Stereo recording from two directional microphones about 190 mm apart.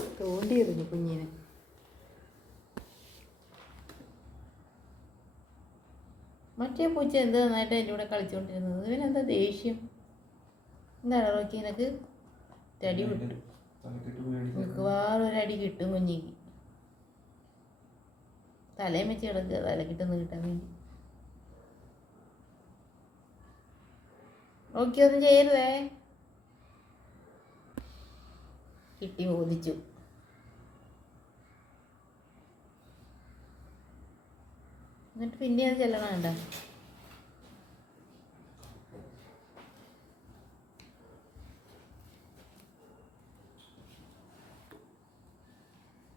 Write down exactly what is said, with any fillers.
തോണ്ടിയിരുന്നു കുഞ്ഞിന്. മറ്റേ പൂച്ച എന്ത് നന്നായിട്ട് എൻ്റെ കൂടെ കളിച്ചുകൊണ്ടിരുന്നത്. ഇവനെന്താ ദേഷ്യം? എന്താണ് റോക്കി നിനക്ക്? അടി വിട്ടു, മിക്കവാറും ഒരടി കിട്ടും കുഞ്ഞിക്ക്. തലയും വെച്ച് കിടക്കുക, തല കിട്ടുന്ന കിട്ടാൻ വേണ്ടി. റോക്കി ഒന്നും ചെയ്യരുതേ. കിട്ടി, ബോധിച്ചു. എന്നിട്ട് പിന്നെ അത് ചെല്ലണം വേണ്ട.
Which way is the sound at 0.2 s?
15° left (ahead or behind).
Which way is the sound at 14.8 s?
20° left (ahead or behind).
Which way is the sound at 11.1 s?
20° left (ahead or behind).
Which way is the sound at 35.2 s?
20° left (ahead or behind).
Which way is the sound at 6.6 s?
20° left (ahead or behind).